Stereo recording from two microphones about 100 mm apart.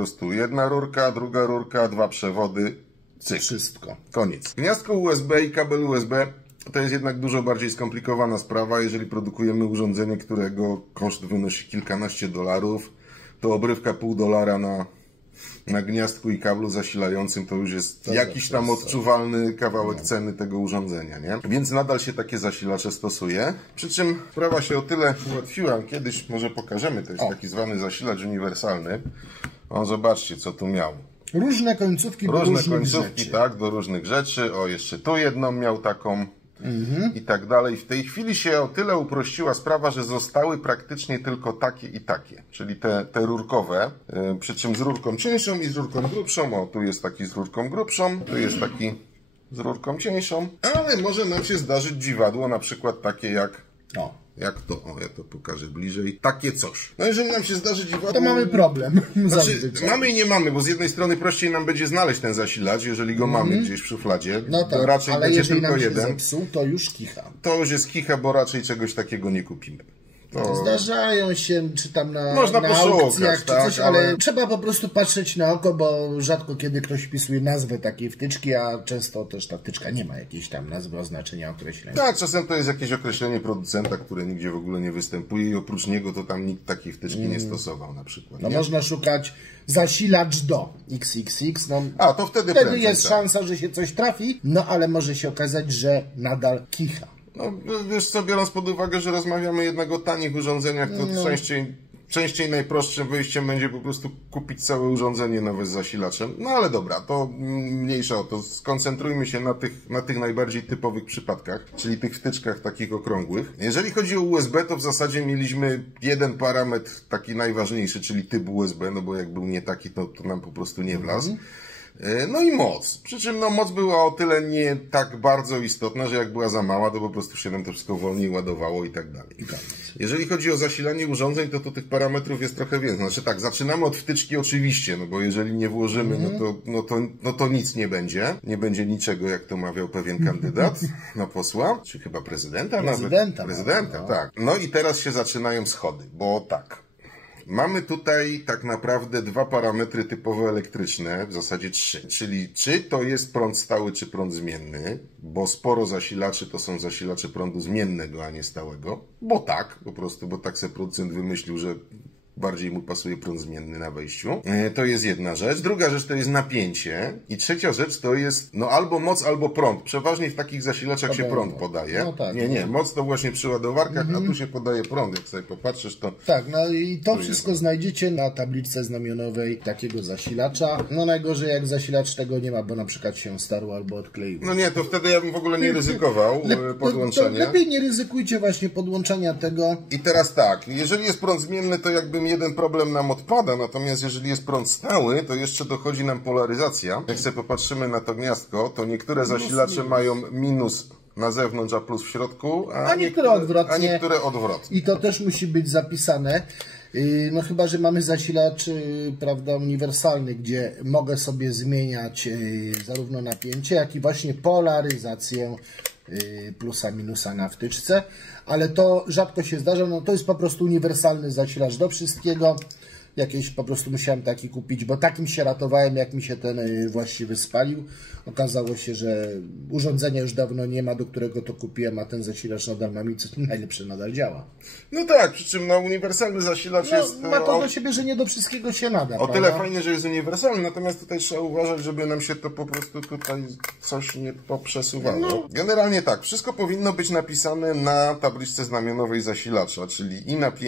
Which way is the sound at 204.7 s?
45° right (ahead or behind).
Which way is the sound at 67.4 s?
25° left (ahead or behind).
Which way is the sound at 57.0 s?
40° left (ahead or behind).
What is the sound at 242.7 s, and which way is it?
Speech, 10° left (ahead or behind).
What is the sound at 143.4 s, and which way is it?
Speech, 25° left (ahead or behind).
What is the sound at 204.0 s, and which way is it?
Speech, 30° left (ahead or behind).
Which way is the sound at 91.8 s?
30° left (ahead or behind).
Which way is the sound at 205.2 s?
45° right (ahead or behind).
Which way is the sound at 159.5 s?
20° left (ahead or behind).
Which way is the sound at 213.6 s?
40° right (ahead or behind).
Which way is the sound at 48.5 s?
15° left (ahead or behind).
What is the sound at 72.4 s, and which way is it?
Speech, 20° left (ahead or behind).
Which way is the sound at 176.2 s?
35° right (ahead or behind).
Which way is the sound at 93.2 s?
40° right (ahead or behind).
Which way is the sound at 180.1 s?
45° right (ahead or behind).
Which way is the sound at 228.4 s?
40° right (ahead or behind).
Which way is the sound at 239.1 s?
15° left (ahead or behind).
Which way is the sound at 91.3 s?
35° right (ahead or behind).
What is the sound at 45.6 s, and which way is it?
A man's voice, 35° left (ahead or behind).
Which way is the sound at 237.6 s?
35° right (ahead or behind).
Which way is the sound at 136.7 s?
25° left (ahead or behind).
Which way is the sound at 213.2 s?
30° right (ahead or behind).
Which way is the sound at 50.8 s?
40° left (ahead or behind).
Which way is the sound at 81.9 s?
30° left (ahead or behind).